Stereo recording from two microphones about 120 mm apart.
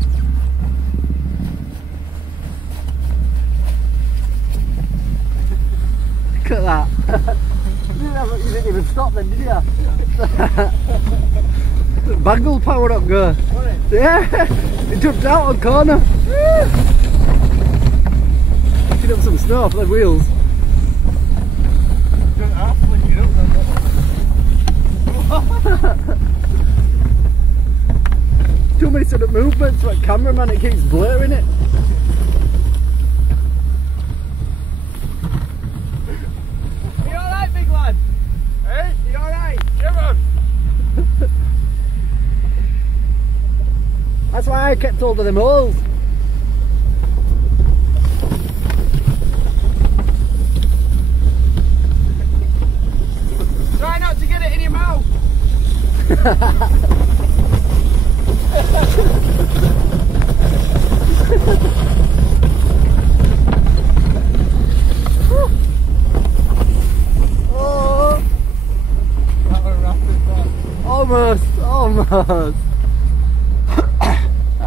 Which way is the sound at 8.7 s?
10° left (ahead or behind).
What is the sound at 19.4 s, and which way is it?
Speech, 20° left (ahead or behind).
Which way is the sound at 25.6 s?
25° left (ahead or behind).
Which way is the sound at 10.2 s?
10° left (ahead or behind).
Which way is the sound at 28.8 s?
15° left (ahead or behind).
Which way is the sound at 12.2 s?
10° left (ahead or behind).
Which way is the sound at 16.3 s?
10° right (ahead or behind).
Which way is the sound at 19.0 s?
20° left (ahead or behind).